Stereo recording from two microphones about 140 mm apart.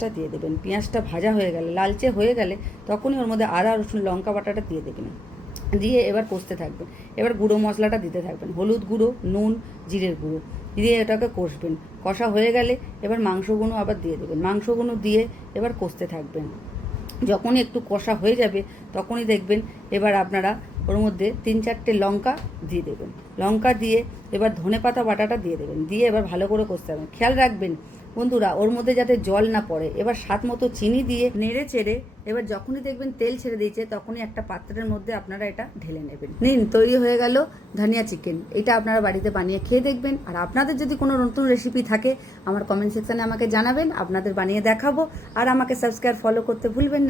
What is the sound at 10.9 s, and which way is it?
Speech, 10° left (ahead or behind).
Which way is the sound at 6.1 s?
10° left (ahead or behind).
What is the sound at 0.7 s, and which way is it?
A woman's voice, 5° left (ahead or behind).